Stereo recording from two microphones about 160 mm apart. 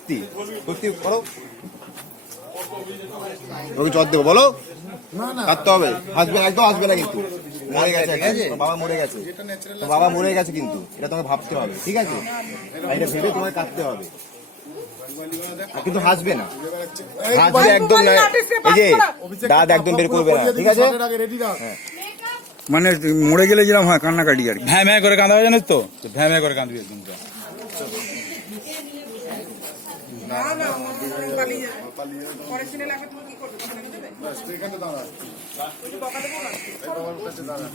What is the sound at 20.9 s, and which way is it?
A man's voice, 30° right (ahead or behind).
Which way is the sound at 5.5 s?
50° left (ahead or behind).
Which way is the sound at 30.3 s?
80° left.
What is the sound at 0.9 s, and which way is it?
A man's voice, 55° left (ahead or behind).